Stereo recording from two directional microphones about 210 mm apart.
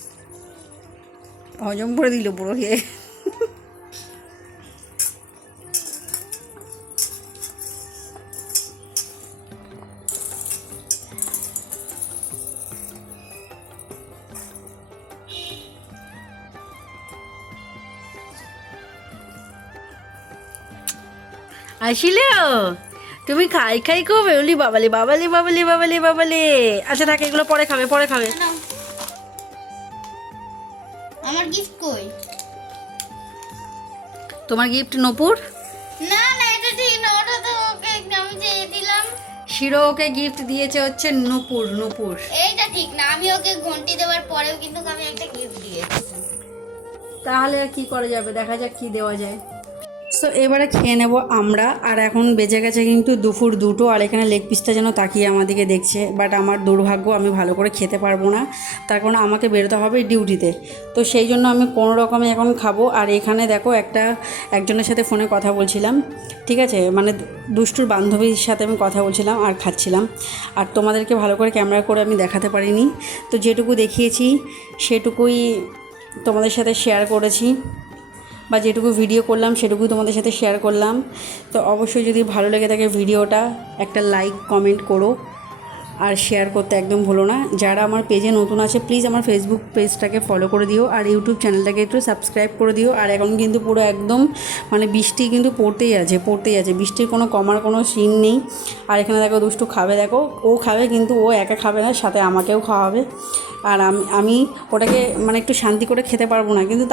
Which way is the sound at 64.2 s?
40° right (ahead or behind).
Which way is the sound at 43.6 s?
55° left (ahead or behind).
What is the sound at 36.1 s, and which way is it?
Child singing, 55° left (ahead or behind).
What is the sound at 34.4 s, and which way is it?
Speech, 20° left (ahead or behind).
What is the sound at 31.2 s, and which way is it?
A child's voice, 35° left (ahead or behind).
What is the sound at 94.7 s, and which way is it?
A woman's voice, 35° right (ahead or behind).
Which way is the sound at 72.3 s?
45° right (ahead or behind).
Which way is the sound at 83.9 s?
40° right (ahead or behind).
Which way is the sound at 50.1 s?
45° right (ahead or behind).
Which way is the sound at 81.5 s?
35° right (ahead or behind).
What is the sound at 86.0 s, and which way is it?
Speech, 35° right (ahead or behind).